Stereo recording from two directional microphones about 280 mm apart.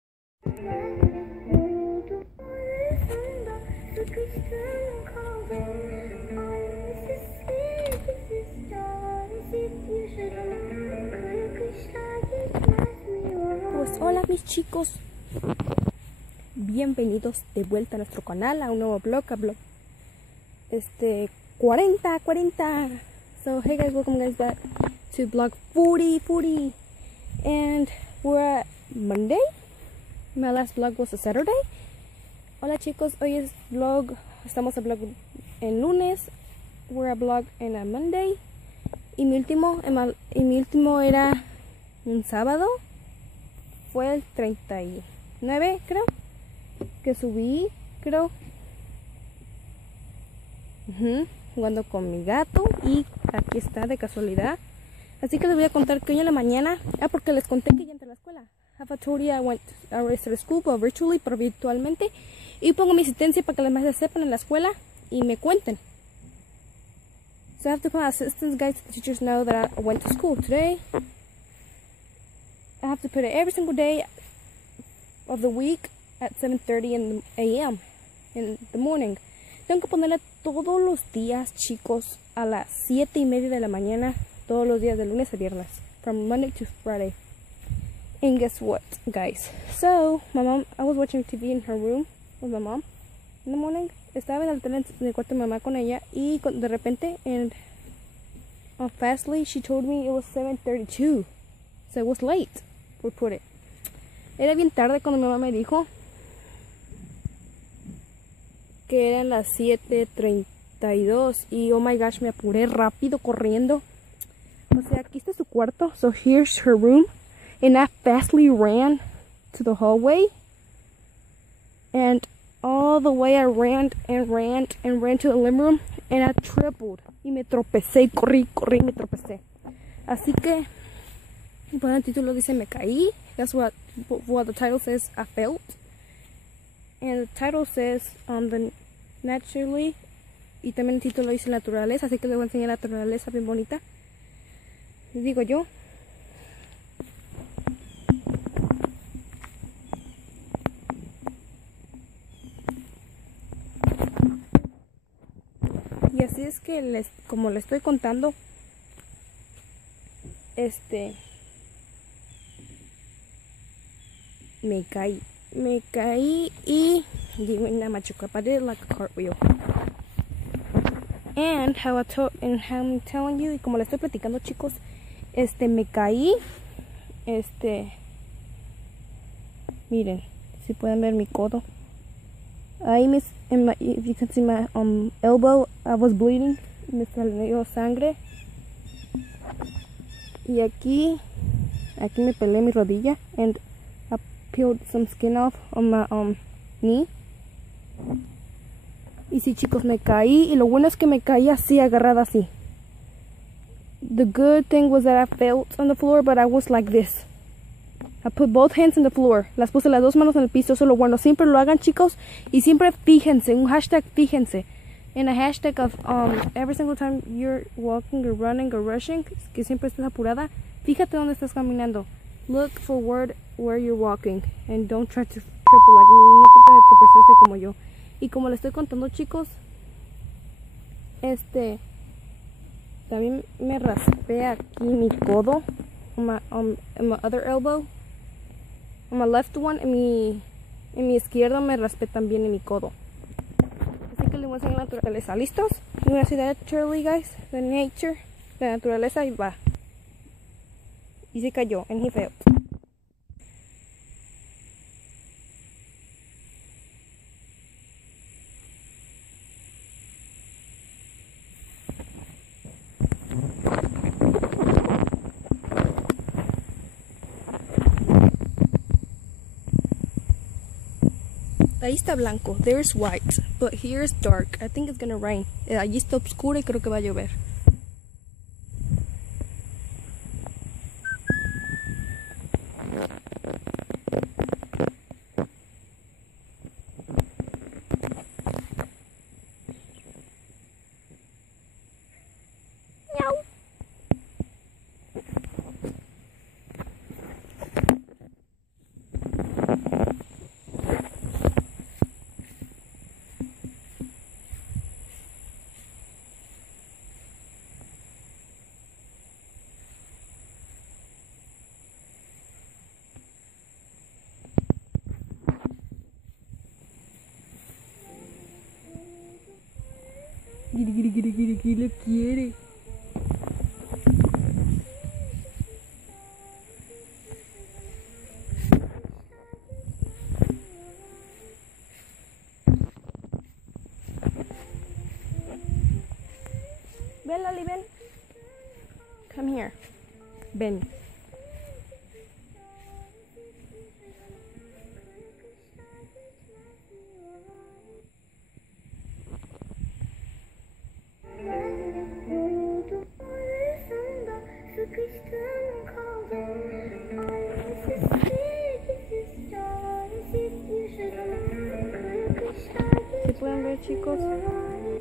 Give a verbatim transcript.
Sıkıştım kaldım, aynı sessiz çaresiz yaşarım. Kara kışlar geçmez mi? Pues hola mis chicos, bienvenidos de vuelta a nuestro canal, a un nuevo vlog, a vlog este cuarenta, cuarenta. So hey guys, welcome guys back to vlog forty, forty, and we're at Monday. My last vlog was a Saturday. Hola chicos, hoy es vlog, estamos a vlog en lunes, we're a vlog en a Monday, y mi último, y mi último era un sábado, fue el treinta y nueve creo, que subí, creo, uh-huh, jugando con mi gato, y aquí está de casualidad. Así que les voy a contar que hoy en la mañana, ah porque les conté que ya entré a la escuela. I told you I went I started school, but virtually, pero virtualmente. Y pongo mi asistencia para que las maestras sepan en la escuela y me cuenten. So I have to put assistance guys so the teachers know that I went to school today. I have to put it every single day of the week at seven thirty in the a m in the morning. Tengo que ponerla todos los días, chicos, a las siete y media de la mañana, todos los días de lunes a viernes, from Monday to Friday. And guess what, guys? So, my mom, I was watching T V in her room with my mom in the morning. Estaba en el tele en el cuarto de mamá con ella, y de repente, and on Fastly, she told me it was seven thirty-two. So it was late, we put it. Era bien tarde cuando mi mamá me dijo que eran las siete treinta y dos. Y oh my gosh, me apuré rápido corriendo. O sea, aquí está su cuarto. So here's her room. And I fastly ran to the hallway, and all the way I ran and ran and ran to the living room, and I tripled. Y me tropecé, corrí, corrí, me tropecé. Así que, bueno, el título dice me caí. That's what what the title says. I felt, and the title says um the naturally. Y también el título dice naturaleza. Así que les voy a enseñar la naturaleza bien bonita. Les digo yo. Y así es que les, como les estoy contando, este, me caí, me caí y digo en la machucapa, I did like a cartwheel. And how I told, and how I'm telling you, y como les estoy platicando, chicos, este, me caí, este, miren, si pueden ver mi codo. Ahí me, in my, if you can see my um, elbow, I was bleeding, me salió sangre. Y aquí, aquí me pelé mi rodilla, and I peeled some skin off on my um, knee. Y sí, chicos, me caí. Y lo bueno es que me caí así, agarrada así. The good thing was that I felt on the floor, but I was like this. I put both hands on the floor. Las puse las dos manos en el piso. Eso es lo bueno. Siempre lo hagan, chicos. Y siempre fíjense. Un hashtag fíjense. En a hashtag of um, every single time you're walking or running or rushing, que siempre estés apurada, fíjate dónde estás caminando. Look forward where you're walking and don't try to triple like me. No traten de tropezarse como yo. Y como les estoy contando, chicos, este, también me raspé aquí mi codo, on my, um, on my other elbow, on my left one, en mi, en mi izquierdo me raspé también en mi codo. Así que les voy a enseñar la naturaleza. ¿Listos? You wanna see that naturally, guys? The nature, la naturaleza, y va. Y se cayó, and he failed. Ahí está blanco. There's white, but here's dark. I think it's gonna rain. Allí está oscuro y creo que va a llover. Giri, giri, giri, giri, giri, lo quiere. Ven, Loli, ven. Come here. Ven. ¿Se pueden ver, chicos?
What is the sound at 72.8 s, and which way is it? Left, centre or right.
Speech, centre.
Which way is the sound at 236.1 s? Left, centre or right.
Centre.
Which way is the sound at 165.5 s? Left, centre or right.
Left.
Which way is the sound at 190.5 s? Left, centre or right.
Centre.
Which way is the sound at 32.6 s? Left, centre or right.
Centre.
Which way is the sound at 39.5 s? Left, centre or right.
Centre.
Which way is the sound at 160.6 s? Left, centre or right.
Centre.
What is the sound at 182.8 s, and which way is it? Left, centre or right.
A woman's voice, centre.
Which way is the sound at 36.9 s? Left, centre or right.
Centre.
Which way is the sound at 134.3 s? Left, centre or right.
Centre.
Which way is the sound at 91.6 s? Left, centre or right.
Centre.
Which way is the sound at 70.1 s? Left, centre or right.
Left.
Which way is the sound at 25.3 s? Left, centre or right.
Centre.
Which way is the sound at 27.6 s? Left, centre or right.
Left.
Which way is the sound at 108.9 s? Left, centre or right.
Left.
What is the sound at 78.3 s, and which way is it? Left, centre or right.
Speech, left.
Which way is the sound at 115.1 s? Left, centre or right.
Centre.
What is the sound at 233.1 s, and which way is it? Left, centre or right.
Speech, centre.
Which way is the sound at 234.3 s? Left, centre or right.
Centre.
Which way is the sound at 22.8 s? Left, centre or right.
Centre.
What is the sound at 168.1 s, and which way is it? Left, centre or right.
Speech, left.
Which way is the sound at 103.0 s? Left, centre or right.
Centre.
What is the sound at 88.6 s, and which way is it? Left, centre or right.
Speech, centre.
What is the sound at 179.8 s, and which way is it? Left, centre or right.
A woman's voice, centre.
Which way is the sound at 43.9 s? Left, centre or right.
Centre.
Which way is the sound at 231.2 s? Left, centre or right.
Centre.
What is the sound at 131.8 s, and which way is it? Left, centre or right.
Speech, centre.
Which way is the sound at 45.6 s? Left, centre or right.
Centre.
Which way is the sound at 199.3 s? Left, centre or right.
Centre.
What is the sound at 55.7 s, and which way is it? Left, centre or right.
Speech, centre.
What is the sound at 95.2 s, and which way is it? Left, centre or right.
Speech, centre.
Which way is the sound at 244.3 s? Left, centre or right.
Centre.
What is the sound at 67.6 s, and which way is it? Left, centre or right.
Speech, centre.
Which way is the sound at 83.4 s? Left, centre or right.
Left.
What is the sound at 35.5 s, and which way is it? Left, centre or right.
Speech, centre.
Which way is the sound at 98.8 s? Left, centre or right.
Centre.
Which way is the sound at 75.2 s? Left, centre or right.
Left.